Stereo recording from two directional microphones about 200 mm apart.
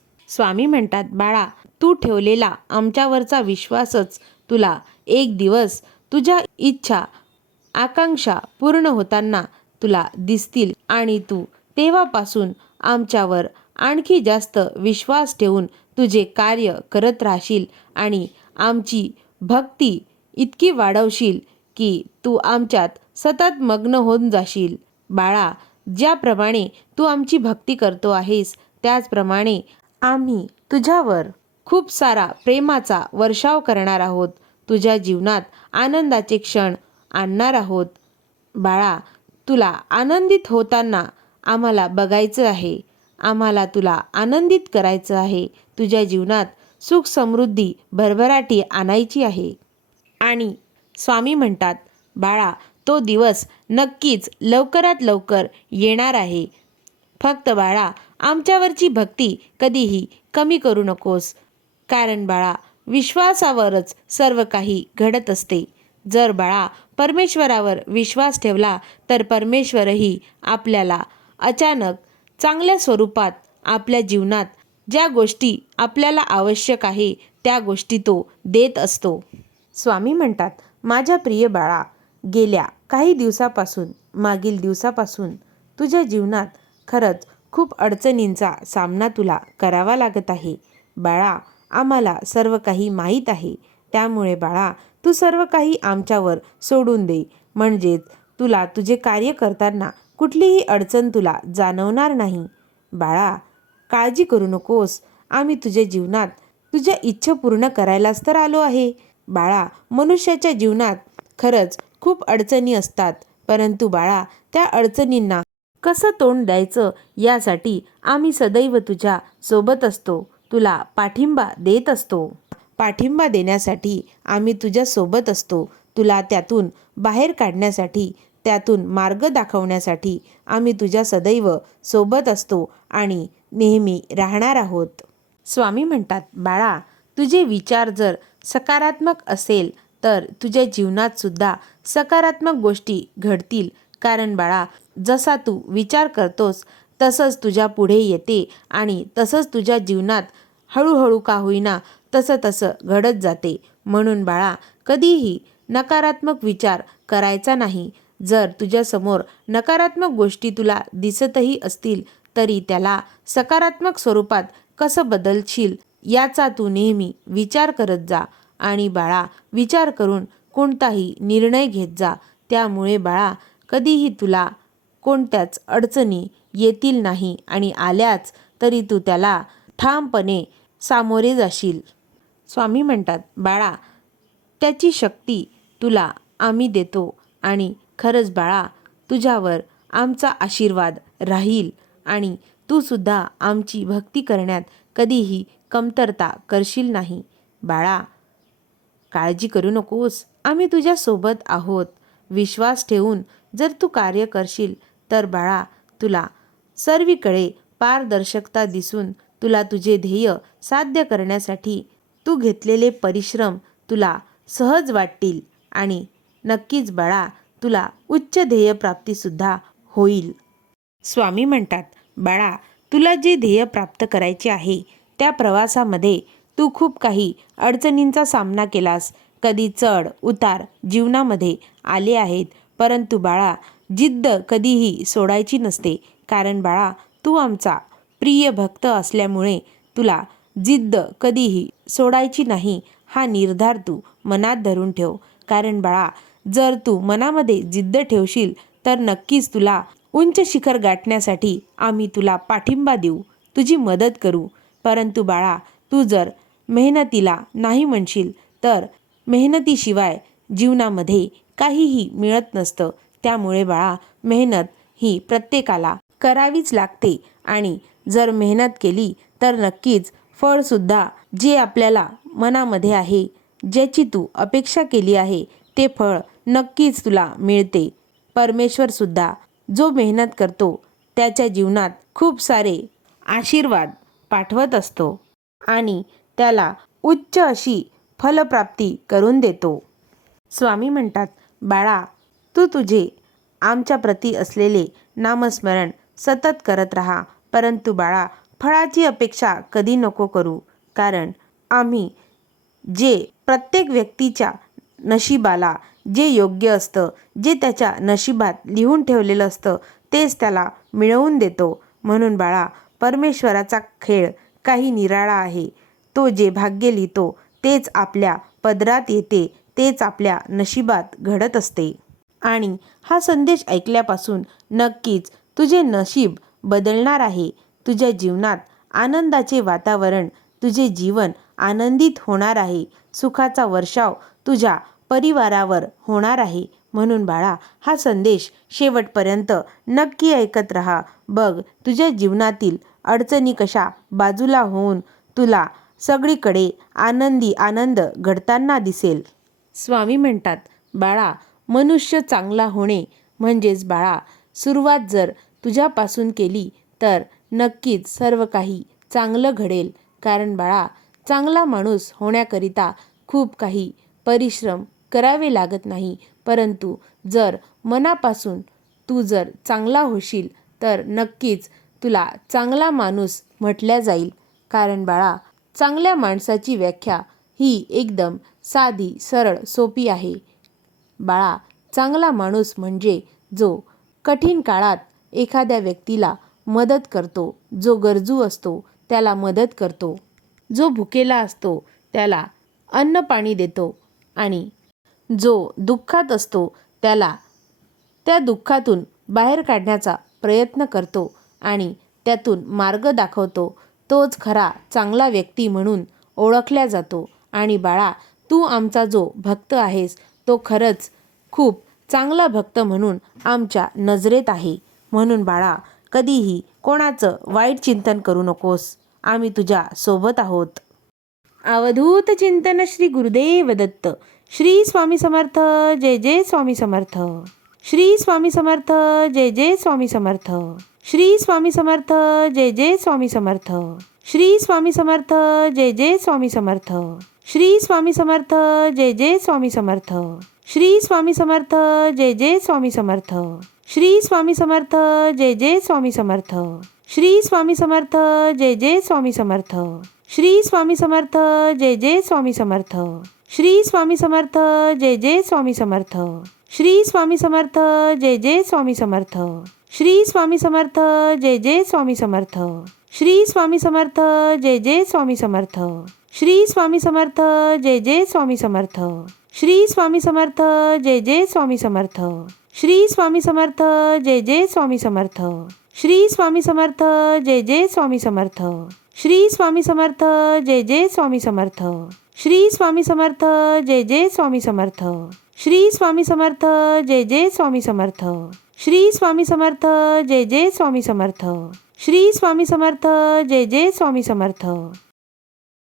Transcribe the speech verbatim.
स्वामी म्हणतात, बाळा, तू ठेवलेला आमच्यावरचा विश्वासच तुला एक दिवस तुझ्या इच्छा आकांक्षा पूर्ण होताना तुला दिसतील आणि तू तेव्हापासून आमच्यावर आणखी जास्त विश्वास ठेवून तुझे कार्य करत राहशील आणि आमची भक्ती इतकी वाढवशील की तू आमच्यात सतत मग्न होऊन जाशील. बाळा, ज्याप्रमाणे तू आमची भक्ती करतो आहेस त्याचप्रमाणे आम्ही तुझ्यावर खूप सारा प्रेमाचा वर्षाव करणार आहोत. तुझ्या जीवनात आनंदाचे क्षण आणणार आहोत. बाळा, तुला आनंदित होताना आम्हाला बघायचं आहे. आम्हाला तुला आनंदित करायचं आहे. तुझ्या जीवनात सुख समृद्धी भरभराटी आणायची आहे. आणि स्वामी म्हणतात, बाळा, तो दिवस नक्कीच लवकरात लवकर येणार आहे. फक्त बाळा, आमच्यावरची भक्ती कधीही कमी करू नकोस. कारण बाळा, विश्वासावरच सर्व काही घडत असते. जर बाळा परमेश्वरावर विश्वास ठेवला तर परमेश्वरही आपल्याला अचानक चांगल्या स्वरूपात आपल्या जीवनात ज्या गोष्टी आपल्याला आवश्यक आहे त्या गोष्टी तो देत असतो. स्वामी म्हणतात, माझ्या प्रिय बाळा, गेल्या काही दिवसापासून मागील दिवसापासून तुझ्या जीवनात खरंच खूप अडचणींचा सामना तुला करावा लागत आहे. बाळा, आम्हाला सर्व काही माहीत आहे. त्यामुळे बाळा, तू सर्व काही आमच्यावर सोडून दे. म्हणजेच तुला तुझे कार्य करताना कुठलीही अडचण तुला जाणवणार नाही. बाळा, काळजी करू नकोस. आम्ही तुझ्या जीवनात तुझ्या इच्छा पूर्ण करायलाच तर आलो आहे. बाळा, मनुष्याच्या जीवनात खरंच खूप अडचणी असतात, परंतु बाळा त्या अडचणींना कसं तोंड द्यायचं यासाठी आम्ही सदैव तुझ्या सोबत असतो. तुला पाठिंबा देत असतो. पाठिंबा देण्यासाठी आम्ही तुझ्या सोबत असतो. तुला त्यातून बाहेर काढण्यासाठी, त्यातून मार्ग दाखवण्यासाठी आम्ही तुझ्या सदैव सोबत असतो आणि नेहमी राहणार आहोत. स्वामी म्हणतात, बाळा, तुझे विचार जर सकारात्मक असेल तर तुझ्या जीवनात सुद्धा सकारात्मक गोष्टी घडतील. कारण बाळा, जसा तू विचार करतोस तसंच तुझ्या पुढे येते आणि तसंच तुझ्या जीवनात हळूहळू का होईना तसं तसं घडत जाते. म्हणून बाळा, कधीही नकारात्मक विचार करायचा नाही. जर तुझ्यासमोर नकारात्मक गोष्टी तुला दिसतही असतील तरी त्याला सकारात्मक स्वरूपात कसं बदलशील याचा तू नेहमी विचार करत जा. आणि बाळा, विचार करून कोणताही निर्णय घेत जा. त्यामुळे बाळा, कधीही तुला कोणत्याच अडचणी येतील नाही आणि आल्याच तरी तू त्याला ठामपणे सामोरे जाशील. स्वामी म्हणतात, बाळा, त्याची शक्ती तुला आम्ही देतो आणि खरंच बाळा, तुझ्यावर आमचा आशीर्वाद राहील आणि तू सुद्धा आमची भक्ती करण्यात कधीही कमतरता करशील नाही. बाळा, काळजी करू नकोस. आम्ही तुझ्या सोबत आहोत. विश्वास ठेवून जर तू कार्य करशील तर बाळा, तुला सर्वीकडे पारदर्शकता दिसून तुला तुझे ध्येय साध्य करण्यासाठी तू घेतलेले परिश्रम तुला सहज वाटतील आणि नक्कीच बाळा, तुला उच्च ध्येयप्राप्तीसुद्धा होईल. स्वामी म्हणतात, बाळा, तुला जे ध्येय प्राप्त करायचे आहे त्या प्रवासामध्ये तू खूप काही अडचणींचा सामना केलास. कधी चढ उतार जीवनामध्ये आले आहेत, परंतु बाळा, जिद्द कधीही सोडायची नसते. कारण बाळा, तू आमचा प्रिय भक्त असल्यामुळे तुला जिद्द कधीही सोडायची नाही हा निर्धार तू मनात धरून ठेव. कारण बाळा, जर तू मनामध्ये जिद्द ठेवशील तर नक्कीच तुला उंच शिखर गाठण्यासाठी आम्ही तुला पाठिंबा देऊ, तुझी मदत करू. परंतु बाळा, तू जर मेहनतीला नाही म्हणशील तर मेहनतीशिवाय जीवनामध्ये काहीही मिळत नसतं. त्यामुळे बाळा, मेहनत ही प्रत्येकाला करावीच लागते आणि जर मेहनत केली तर नक्कीच फळसुद्धा जे आपल्याला मनामध्ये आहे, ज्याची तू अपेक्षा केली आहे ते फळ नक्कीच तुला मिळते. परमेश्वरसुद्धा जो मेहनत करतो त्याच्या जीवनात खूप सारे आशीर्वाद पाठवत असतो आणि त्याला उच्च अशी फलप्राप्ती करून देतो. स्वामी म्हणतात, बाळा, तू तुझे आमच्या प्रती असलेले नामस्मरण सतत करत राहा, परंतु बाळा, फळाची अपेक्षा कधी नको करू, कारण आम्ही जे प्रत्येक व्यक्तीच्या नशिबाला जे योग्य असतं, जे त्याच्या नशिबात लिहून ठेवलेलं असतं तेच त्याला मिळवून देतो. म्हणून बाळा, परमेश्वराचा खेळ काही निराळा आहे. तो जे भाग्य लिहितो तेच आपल्या पदरात येते, तेच आपल्या नशिबात घडत असते. आणि हा संदेश ऐकल्यापासून नक्कीच तुझे नशीब बदलणार आहे. तुझ्या जीवनात आनंदाचे वातावरण, तुझे जीवन आनंदित होणार आहे. सुखाचा वर्षाव तुझ्या परिवारावर होणार आहे. म्हणून बाळा, हा संदेश शेवटपर्यंत नक्की ऐकत राहा. बघ, तुझ्या जीवनातील अडचणी कशा बाजूला होऊन तुला सगळीकडे आनंदी आनंद घडताना दिसेल. स्वामी म्हणतात, बाळा, मनुष्य चांगला होणे म्हणजेच बाळा, सुरुवात जर तुझ्यापासून केली तर नक्कीच सर्व काही चांगलं घडेल. कारण बाळा, चांगला माणूस होण्याकरिता खूप काही परिश्रम करावे लागत नाही, परंतु जर मनापासून तू जर चांगला होशील तर नक्कीच तुला चांगला माणूस म्हटल्या जाईल. कारण बाळा, चांगल्या माणसाची व्याख्या ही एकदम साधी, सरळ, सोपी आहे. बाळा, चांगला माणूस म्हणजे जो कठीण काळात एखाद्या व्यक्तीला मदत करतो, जो गरजू असतो त्याला मदत करतो, जो भुकेला असतो त्याला अन्न पाणी देतो आणि जो दुःखात असतो त्याला त्या दुःखातून बाहेर काढण्याचा प्रयत्न करतो आणि त्यातून मार्ग दाखवतो. तोच खरा चांगला व्यक्ती म्हणून ओळखला जातो. आणि बाळा, तू आमचा जो भक्त आहेस तो खरंच खूप चांगला भक्त म्हणून आमच्या नजरेत आहे. म्हणून बाळा, कधीही कोणाचं वाईट चिंतन करू नकोस. आम्ही तुझ्या सोबत आहोत. अवधूत चिंतन श्री गुरुदेव दत्त. श्री स्वामी समर्थ. जय जय स्वामी समर्थ. श्री स्वामी समर्थ. जय जय स्वामी समर्थ. श्री स्वामी समर्थ. जय जय स्वामी समर्थ. श्री स्वामी समर्थ. जय जय स्वामी समर्थ. श्री स्वामी समर्थ. जय जय स्वामी समर्थ. श्री स्वामी समर्थ. जय जय स्वामी समर्थ. श्री स्वामी समर्थ. जय जय स्वामी समर्थ. श्री स्वामी समर्थ. जय जय स्वामी समर्थ. श्री स्वामी समर्थ. जय जय स्वामी समर्थ. श्री स्वामी समर्थ. जय जय स्वामी समर्थ. श्री स्वामी समर्थ. जय जय स्वामी समर्थ. श्री स्वामी समर्थ. जय जय स्वामी समर्थ. श्री स्वामी समर्थ. जय जय स्वामी समर्थ. श्री स्वामी समर्थ. जय जय स्वामी समर्थ. श्री स्वामी समर्थ. जय जय स्वामी समर्थ. श्री स्वामी समर्थ. जय जय स्वामी समर्थ. श्री स्वामी समर्थ. जय जय स्वामी समर्थ. श्री स्वामी समर्थ. जय जय स्वामी समर्थ. श्री स्वामी समर्थ. जय जय स्वामी समर्थ. श्री स्वामी समर्थ. जय जय स्वामी समर्थ. श्री स्वामी समर्थ. जय जय स्वामी समर्थ. श्री स्वामी समर्थ. जय जय स्वामी समर्थ.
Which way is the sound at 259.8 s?
25° right (ahead or behind).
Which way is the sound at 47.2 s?
25° right (ahead or behind).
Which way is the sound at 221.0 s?
35° right (ahead or behind).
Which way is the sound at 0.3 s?
35° right (ahead or behind).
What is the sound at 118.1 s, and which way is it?
A woman's voice, 20° right (ahead or behind).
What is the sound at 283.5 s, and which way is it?
A woman's voice, 35° right (ahead or behind).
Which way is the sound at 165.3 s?
20° right (ahead or behind).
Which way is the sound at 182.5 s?
30° right (ahead or behind).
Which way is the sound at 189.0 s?
25° right (ahead or behind).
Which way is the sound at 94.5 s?
30° right (ahead or behind).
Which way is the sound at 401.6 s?
20° right (ahead or behind).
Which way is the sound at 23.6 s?
25° right (ahead or behind).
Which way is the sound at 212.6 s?
25° right (ahead or behind).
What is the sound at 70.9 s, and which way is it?
A woman's voice, 25° right (ahead or behind).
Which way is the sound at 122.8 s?
35° right (ahead or behind).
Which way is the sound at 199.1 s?
30° right (ahead or behind).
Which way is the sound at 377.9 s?
20° right (ahead or behind).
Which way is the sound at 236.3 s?
30° right (ahead or behind).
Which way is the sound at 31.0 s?
20° right (ahead or behind).